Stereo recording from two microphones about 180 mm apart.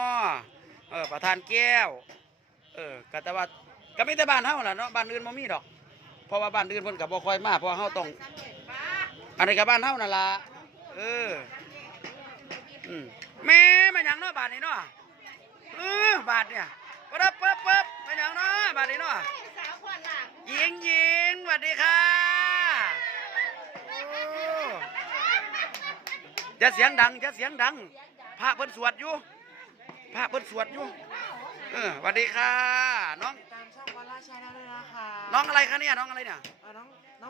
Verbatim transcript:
เออประธานแก้วเออก็แต่ว่าก็มีแต่บ้านเฮาล่ะเนาะบ้านอื่นบ่มีดอกเพราะว่าบ้านอื่นเพิ่นก็บ่ค่อยมาเพราะเฮาต้องอันนี้ก็บ้านเฮานั่นล่ะเอออืมแม่มาหยังเนาะบาดนี้เนาะเออบาดเนี่ยปึ๊บปึ๊บปึ๊บมาหยังเนาะบาดนี้เนาะหญิงหญิงสวัสดีค่ะจะเสียงดังจะเสียงดังพระเพิ่นสวดอยู่พระเพิ่นสวดอยู่เออสวัสดีค่ะน้องน้องอะไรคะเนี่ยน้องอะไรเนี่ยน้อง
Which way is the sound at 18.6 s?
5° left (ahead or behind).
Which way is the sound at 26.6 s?
10° left (ahead or behind).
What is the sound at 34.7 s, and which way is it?
Speech, 35° left (ahead or behind).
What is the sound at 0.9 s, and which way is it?
A man's voice, centre (ahead or behind).